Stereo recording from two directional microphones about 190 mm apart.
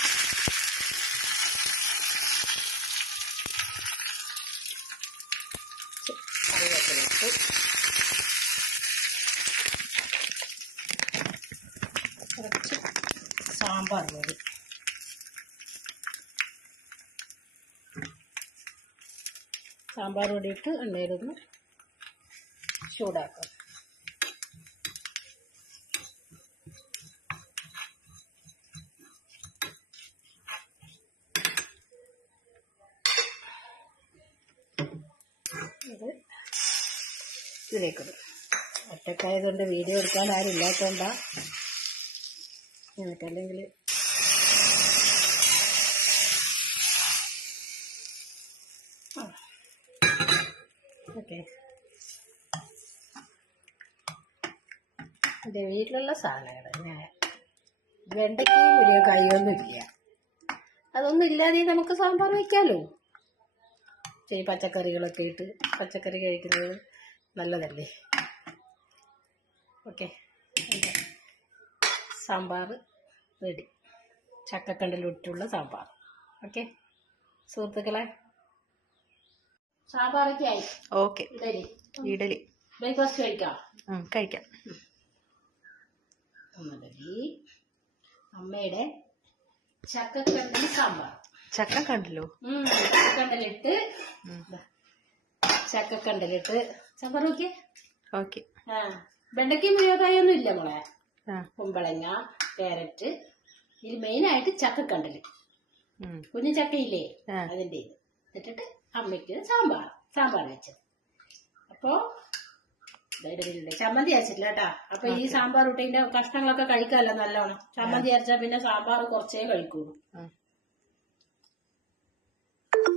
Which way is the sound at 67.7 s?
15° right (ahead or behind).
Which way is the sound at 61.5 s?
20° left (ahead or behind).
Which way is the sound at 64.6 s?
15° left (ahead or behind).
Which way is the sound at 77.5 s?
10° left (ahead or behind).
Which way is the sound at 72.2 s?
15° left (ahead or behind).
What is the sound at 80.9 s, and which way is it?
A woman's voice, 5° left (ahead or behind).